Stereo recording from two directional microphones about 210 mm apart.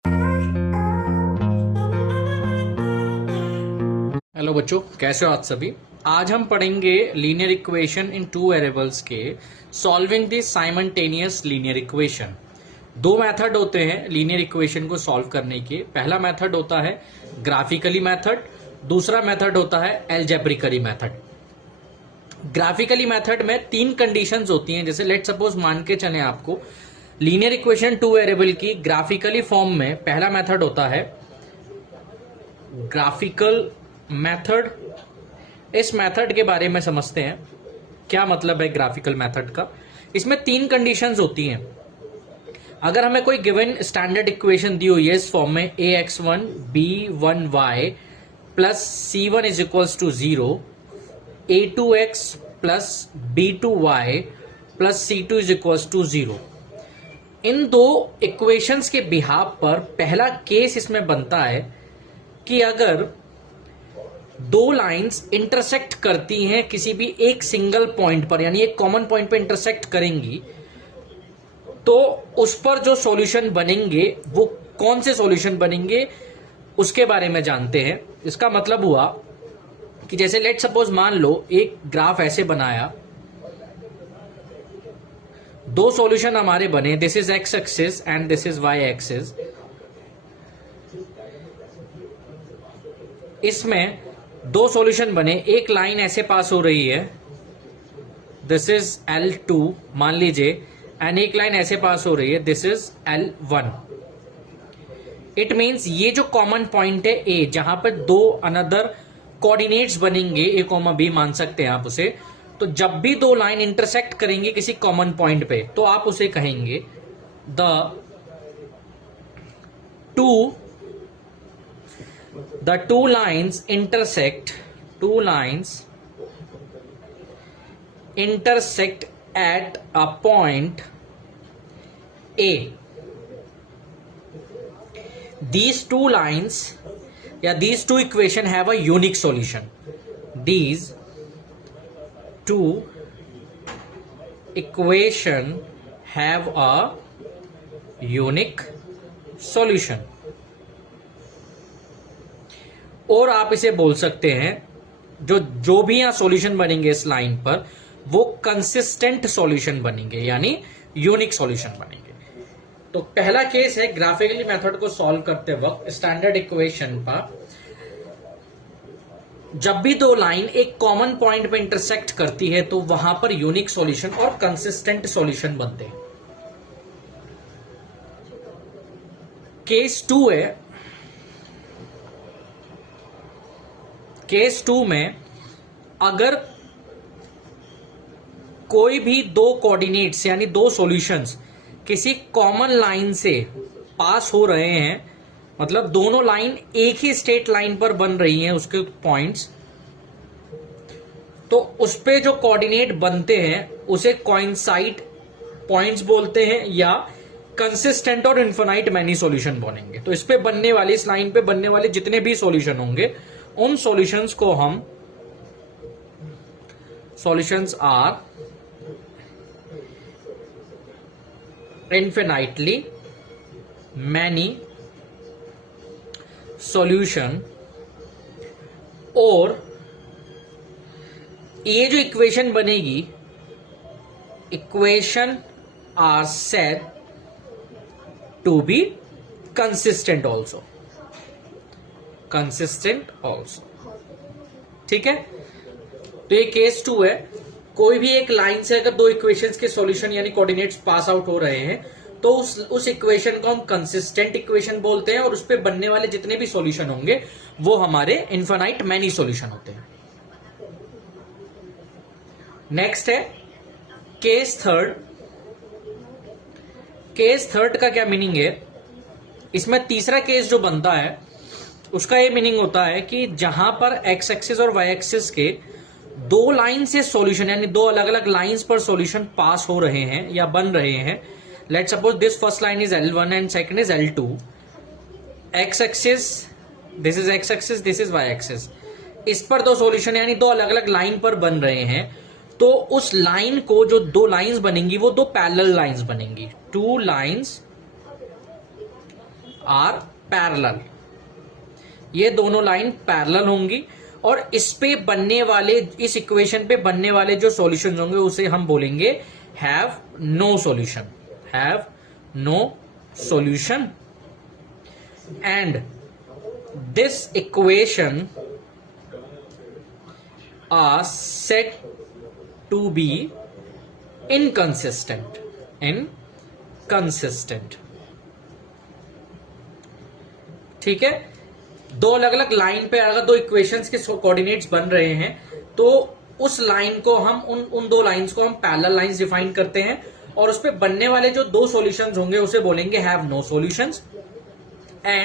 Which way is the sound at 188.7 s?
50° right (ahead or behind).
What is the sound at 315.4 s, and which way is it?
Speech, 50° right (ahead or behind).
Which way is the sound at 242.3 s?
55° right (ahead or behind).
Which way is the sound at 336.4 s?
55° right (ahead or behind).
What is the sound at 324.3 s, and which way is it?
Speech, 55° right (ahead or behind).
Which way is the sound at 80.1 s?
50° right (ahead or behind).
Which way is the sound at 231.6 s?
50° right (ahead or behind).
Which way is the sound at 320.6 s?
55° right (ahead or behind).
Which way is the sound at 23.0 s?
55° right (ahead or behind).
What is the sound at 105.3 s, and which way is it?
A woman's voice, 55° right (ahead or behind).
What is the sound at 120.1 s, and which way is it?
A woman's voice, 55° right (ahead or behind).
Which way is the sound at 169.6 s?
55° right (ahead or behind).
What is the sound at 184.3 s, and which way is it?
Speech, 55° right (ahead or behind).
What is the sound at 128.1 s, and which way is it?
Speech, 50° right (ahead or behind).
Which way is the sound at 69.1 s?
50° right (ahead or behind).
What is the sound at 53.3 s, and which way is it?
A woman's voice, 50° right (ahead or behind).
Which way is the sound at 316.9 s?
50° right (ahead or behind).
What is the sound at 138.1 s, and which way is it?
Speech, 55° right (ahead or behind).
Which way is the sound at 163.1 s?
55° right (ahead or behind).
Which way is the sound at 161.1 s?
55° right (ahead or behind).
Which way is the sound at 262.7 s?
55° right (ahead or behind).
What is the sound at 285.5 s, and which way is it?
A man's voice, 55° right (ahead or behind).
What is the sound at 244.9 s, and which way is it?
A woman's voice, 55° right (ahead or behind).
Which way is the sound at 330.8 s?
55° right (ahead or behind).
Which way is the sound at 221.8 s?
55° right (ahead or behind).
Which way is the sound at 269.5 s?
55° right (ahead or behind).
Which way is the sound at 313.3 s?
50° right (ahead or behind).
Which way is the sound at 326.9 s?
55° right (ahead or behind).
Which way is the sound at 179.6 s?
55° right (ahead or behind).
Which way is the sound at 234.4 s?
50° right (ahead or behind).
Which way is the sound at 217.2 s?
50° right (ahead or behind).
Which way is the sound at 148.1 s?
50° right (ahead or behind).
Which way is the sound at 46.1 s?
50° right (ahead or behind).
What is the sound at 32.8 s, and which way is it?
A man's voice, 50° right (ahead or behind).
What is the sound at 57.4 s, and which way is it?
A woman's voice, 55° right (ahead or behind).